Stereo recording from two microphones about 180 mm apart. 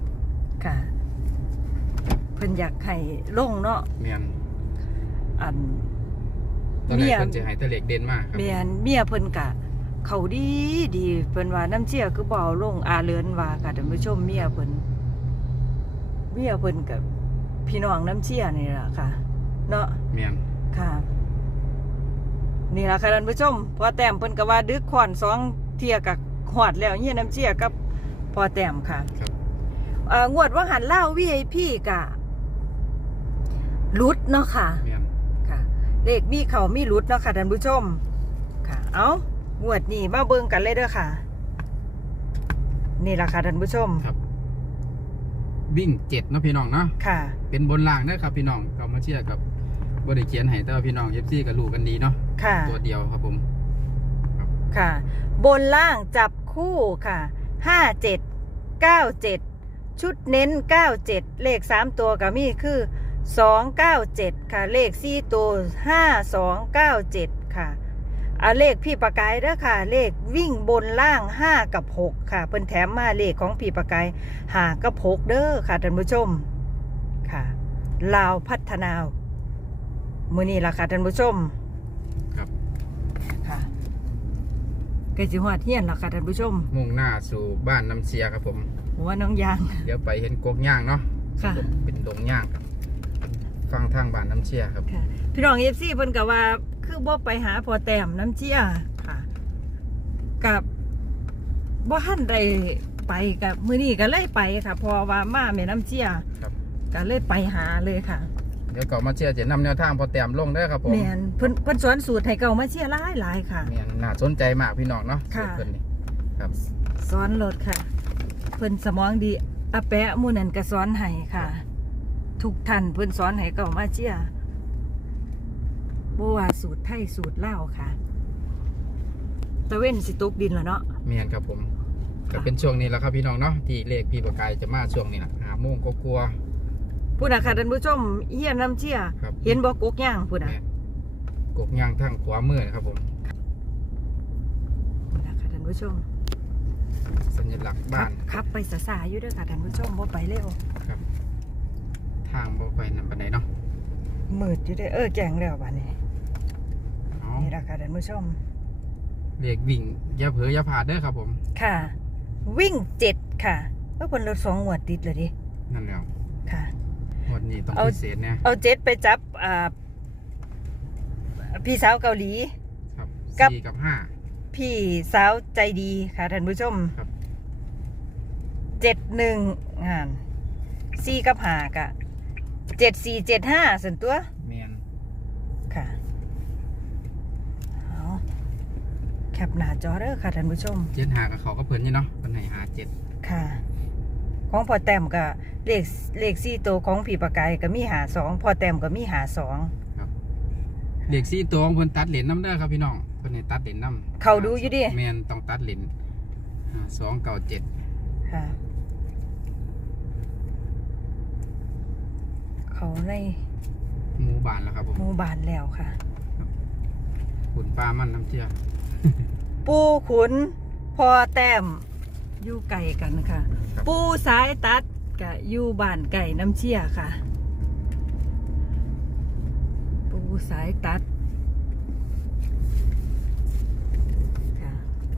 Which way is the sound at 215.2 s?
10° right (ahead or behind).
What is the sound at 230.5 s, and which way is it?
Speech, 10° right (ahead or behind).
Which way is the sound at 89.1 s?
15° right (ahead or behind).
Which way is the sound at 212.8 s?
5° right (ahead or behind).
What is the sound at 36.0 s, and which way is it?
Speech, 20° right (ahead or behind).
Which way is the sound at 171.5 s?
15° right (ahead or behind).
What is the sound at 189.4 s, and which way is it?
Speech, 5° right (ahead or behind).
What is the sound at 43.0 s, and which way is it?
Speech, 15° right (ahead or behind).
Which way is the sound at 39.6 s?
20° right (ahead or behind).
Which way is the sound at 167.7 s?
15° right (ahead or behind).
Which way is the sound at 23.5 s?
15° right (ahead or behind).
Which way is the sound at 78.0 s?
10° right (ahead or behind).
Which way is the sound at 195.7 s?
15° right (ahead or behind).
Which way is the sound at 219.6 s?
15° right (ahead or behind).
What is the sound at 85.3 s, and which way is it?
Speech, 15° right (ahead or behind).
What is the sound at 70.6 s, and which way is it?
Speech, 15° right (ahead or behind).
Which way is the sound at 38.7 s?
20° right (ahead or behind).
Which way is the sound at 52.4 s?
15° right (ahead or behind).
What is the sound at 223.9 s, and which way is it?
Speech, 15° right (ahead or behind).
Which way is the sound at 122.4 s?
25° right (ahead or behind).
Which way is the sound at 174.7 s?
15° right (ahead or behind).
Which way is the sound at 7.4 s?
70° left (ahead or behind).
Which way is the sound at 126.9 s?
15° right (ahead or behind).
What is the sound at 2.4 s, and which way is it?
Speech, 15° right (ahead or behind).